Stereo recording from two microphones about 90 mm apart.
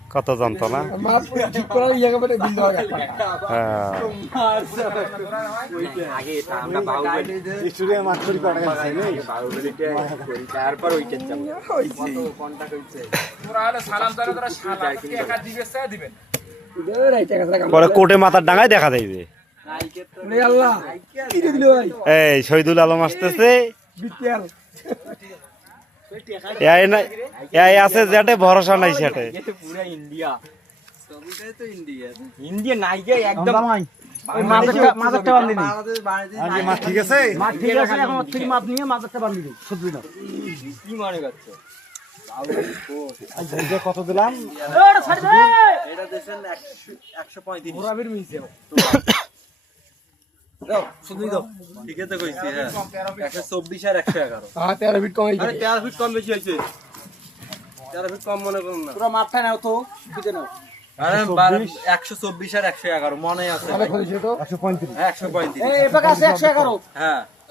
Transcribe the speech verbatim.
কত যন্ত্রণা পরে কোটে মাথার ডাঙায় দেখা যাইবে। এই শহীদুল আলম আসতেছে আছে যেটে ভরসা নাই সেটে ঠিক আছে কত দিলাম একশো পঁয়ত্রিশ চব্বিশ আর একশো এগারো তেরো ফিট কম তেরো ফিট কম বেশি হয়েছে তেরো ফিট কম মনে করুন না মাপটা নাও তো একশো চব্বিশ আর একশো এগারো মনে আছে একশো পঁয়ত্রিশ একশো পঁয়ত্রিশ হ্যাঁ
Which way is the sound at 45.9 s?
30° left (ahead or behind).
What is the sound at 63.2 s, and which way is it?
Speech, 35° left (ahead or behind).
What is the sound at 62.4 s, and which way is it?
Speech, 10° left (ahead or behind).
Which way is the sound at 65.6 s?
45° left (ahead or behind).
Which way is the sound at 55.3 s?
10° right (ahead or behind).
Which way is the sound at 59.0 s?
40° left (ahead or behind).